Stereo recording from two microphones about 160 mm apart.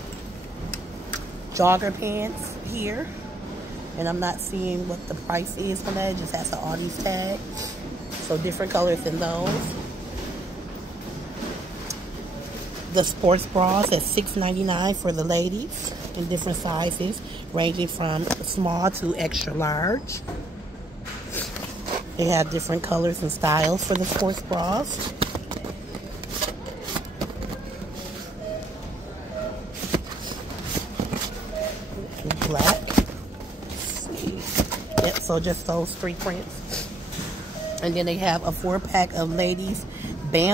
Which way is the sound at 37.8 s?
Centre (ahead or behind).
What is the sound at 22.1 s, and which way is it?
Speech, 20° right (ahead or behind).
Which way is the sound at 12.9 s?
30° right (ahead or behind).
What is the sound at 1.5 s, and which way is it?
A woman's voice, 20° right (ahead or behind).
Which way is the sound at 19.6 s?
20° left (ahead or behind).